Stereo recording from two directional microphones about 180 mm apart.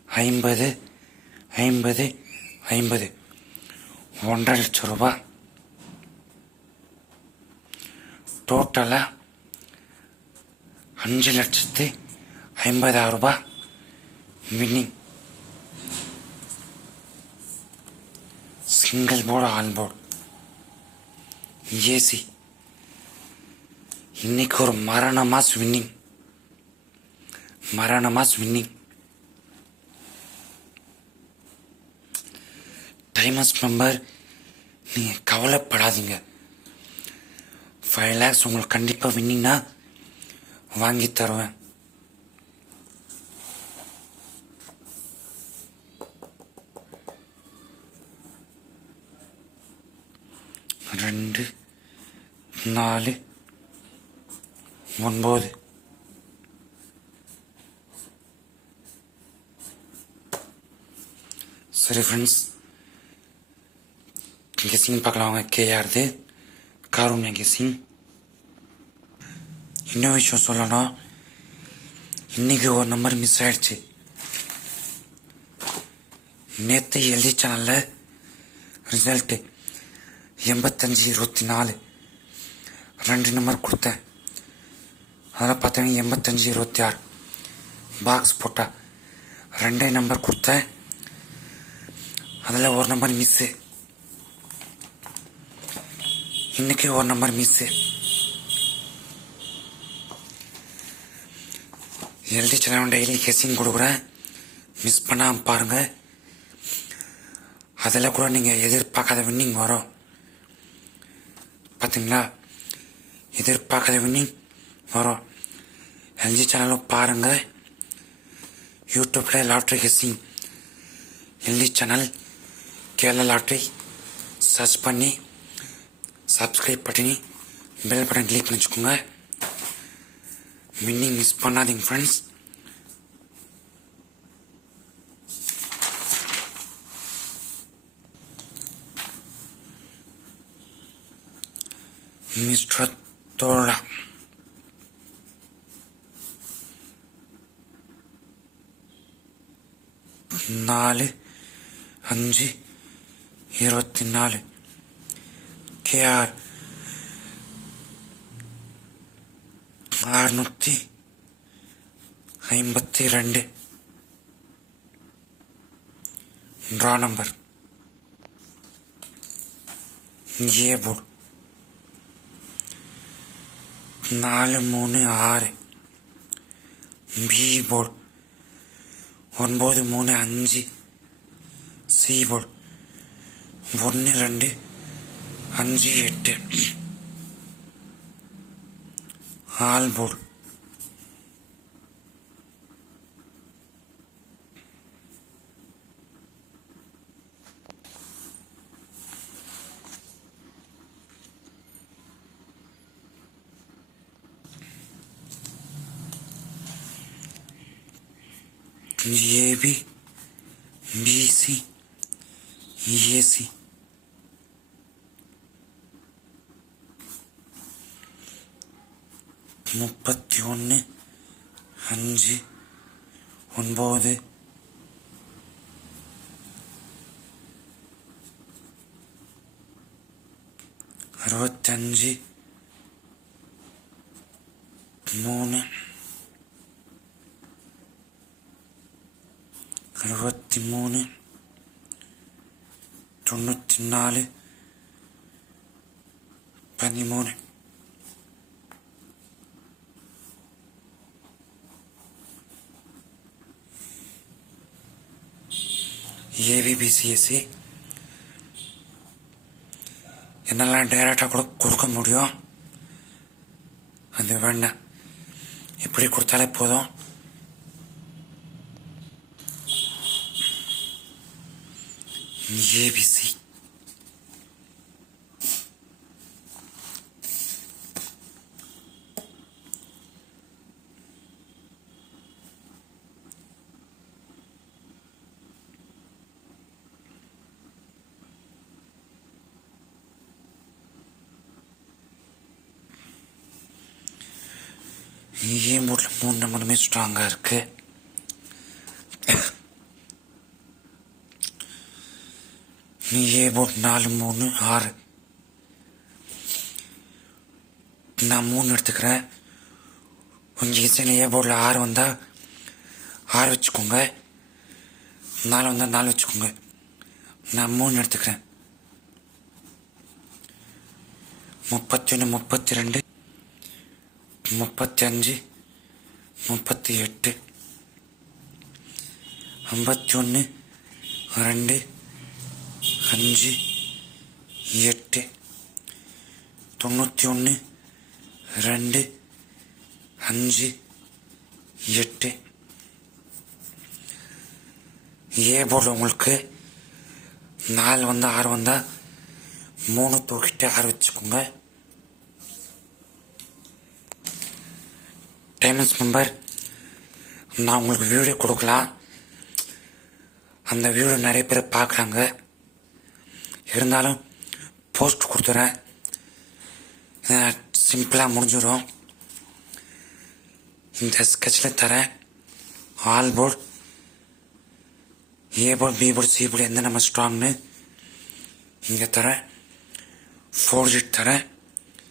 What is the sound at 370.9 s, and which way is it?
A man's voice, centre (ahead or behind).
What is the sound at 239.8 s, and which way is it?
Speech, 10° right (ahead or behind).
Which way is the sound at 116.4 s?
10° right (ahead or behind).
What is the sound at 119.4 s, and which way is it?
Speech, 5° right (ahead or behind).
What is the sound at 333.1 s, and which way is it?
Speech, centre (ahead or behind).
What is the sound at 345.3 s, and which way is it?
Speech, 10° right (ahead or behind).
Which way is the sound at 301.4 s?
5° left (ahead or behind).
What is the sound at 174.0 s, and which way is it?
Speech, 5° left (ahead or behind).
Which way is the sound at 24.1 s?
Centre (ahead or behind).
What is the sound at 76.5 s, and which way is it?
Speech, 5° left (ahead or behind).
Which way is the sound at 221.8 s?
5° right (ahead or behind).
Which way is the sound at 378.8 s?
10° right (ahead or behind).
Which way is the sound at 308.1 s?
Centre (ahead or behind).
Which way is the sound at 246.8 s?
5° right (ahead or behind).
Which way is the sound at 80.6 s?
20° left (ahead or behind).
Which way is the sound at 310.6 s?
Centre (ahead or behind).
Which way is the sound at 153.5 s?
Centre (ahead or behind).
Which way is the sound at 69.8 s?
Centre (ahead or behind).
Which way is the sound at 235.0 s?
5° right (ahead or behind).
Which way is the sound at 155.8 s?
Centre (ahead or behind).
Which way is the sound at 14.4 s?
5° left (ahead or behind).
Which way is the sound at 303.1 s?
Centre (ahead or behind).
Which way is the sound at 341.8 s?
Centre (ahead or behind).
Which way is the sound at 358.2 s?
Centre (ahead or behind).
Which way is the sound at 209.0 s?
10° right (ahead or behind).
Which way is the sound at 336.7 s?
10° right (ahead or behind).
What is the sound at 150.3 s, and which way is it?
Speech, centre (ahead or behind).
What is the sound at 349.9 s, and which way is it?
Speech, 15° right (ahead or behind).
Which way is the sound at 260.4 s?
Centre (ahead or behind).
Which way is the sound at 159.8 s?
Centre (ahead or behind).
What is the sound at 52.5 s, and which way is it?
Speech, centre (ahead or behind).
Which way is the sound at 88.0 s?
20° left (ahead or behind).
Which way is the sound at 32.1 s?
Centre (ahead or behind).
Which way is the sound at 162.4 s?
Centre (ahead or behind).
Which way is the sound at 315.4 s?
5° right (ahead or behind).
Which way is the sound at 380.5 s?
Centre (ahead or behind).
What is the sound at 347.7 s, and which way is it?
Speech, 5° right (ahead or behind).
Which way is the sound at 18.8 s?
Centre (ahead or behind).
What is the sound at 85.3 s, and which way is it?
Speech, 20° left (ahead or behind).